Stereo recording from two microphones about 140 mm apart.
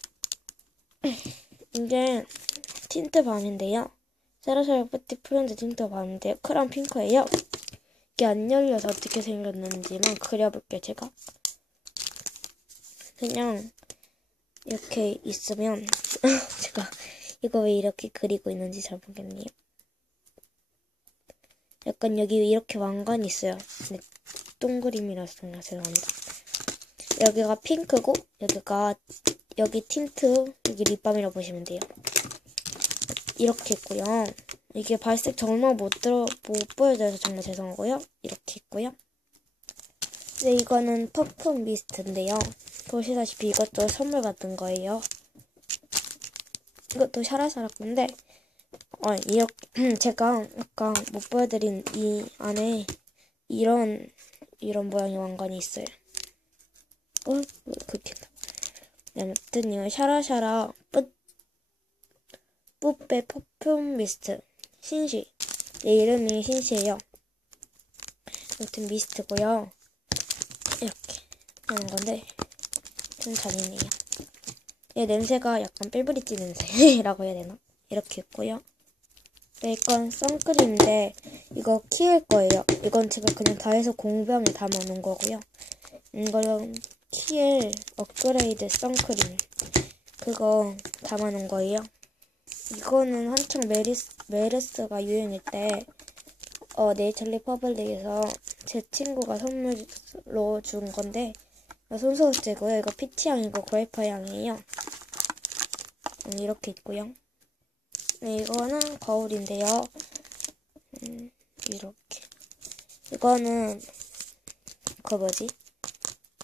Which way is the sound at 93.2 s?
5° right (ahead or behind).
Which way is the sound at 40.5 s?
15° right (ahead or behind).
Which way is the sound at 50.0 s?
20° right (ahead or behind).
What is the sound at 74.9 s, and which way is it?
Speech, 10° right (ahead or behind).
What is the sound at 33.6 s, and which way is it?
Speech, 5° left (ahead or behind).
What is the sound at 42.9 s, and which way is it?
Speech, 5° right (ahead or behind).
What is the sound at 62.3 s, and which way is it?
A woman's voice, 10° right (ahead or behind).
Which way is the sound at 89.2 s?
55° right (ahead or behind).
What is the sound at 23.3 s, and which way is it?
Speech, centre (ahead or behind).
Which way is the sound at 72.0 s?
5° right (ahead or behind).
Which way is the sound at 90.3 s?
10° right (ahead or behind).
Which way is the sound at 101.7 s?
20° right (ahead or behind).